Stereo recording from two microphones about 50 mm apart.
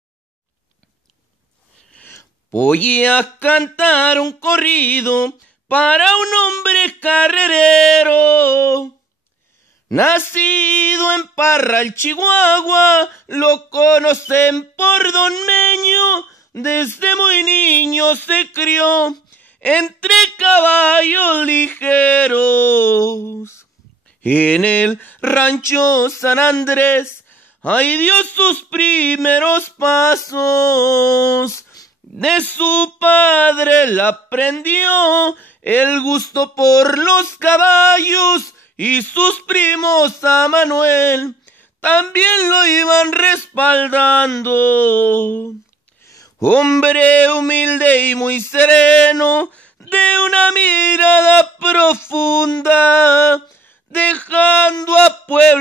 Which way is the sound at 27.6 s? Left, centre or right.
Left.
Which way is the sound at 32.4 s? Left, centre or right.
Left.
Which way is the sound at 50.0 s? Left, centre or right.
Left.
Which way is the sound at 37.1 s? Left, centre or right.
Left.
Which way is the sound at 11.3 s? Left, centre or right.
Left.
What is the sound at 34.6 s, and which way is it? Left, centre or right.
Speech, left.